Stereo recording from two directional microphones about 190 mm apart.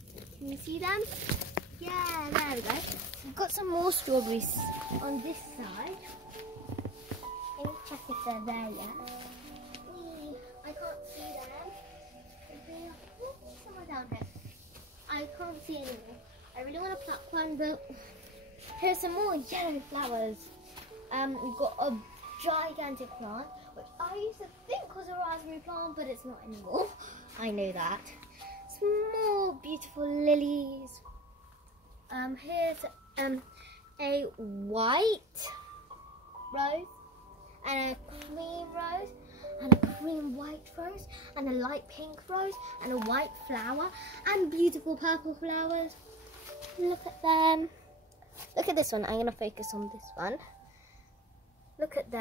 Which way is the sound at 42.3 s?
35° right (ahead or behind).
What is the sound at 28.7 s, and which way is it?
Child singing, 50° right (ahead or behind).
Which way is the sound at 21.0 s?
35° right (ahead or behind).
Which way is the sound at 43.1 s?
65° right (ahead or behind).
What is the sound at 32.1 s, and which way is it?
Child singing, 65° right (ahead or behind).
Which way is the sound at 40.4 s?
20° right (ahead or behind).